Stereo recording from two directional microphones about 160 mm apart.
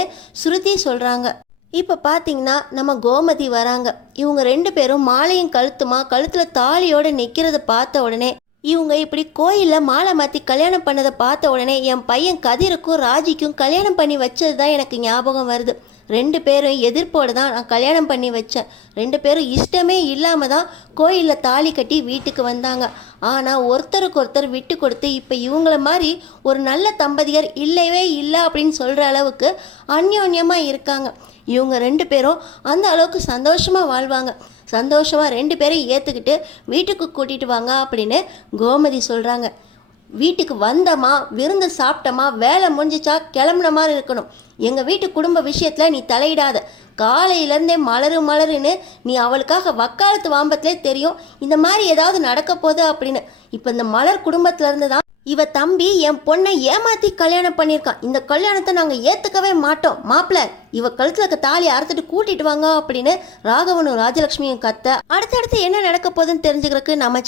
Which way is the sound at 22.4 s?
40° left (ahead or behind).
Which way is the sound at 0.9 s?
40° left (ahead or behind).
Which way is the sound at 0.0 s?
35° left (ahead or behind).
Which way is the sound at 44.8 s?
30° left (ahead or behind).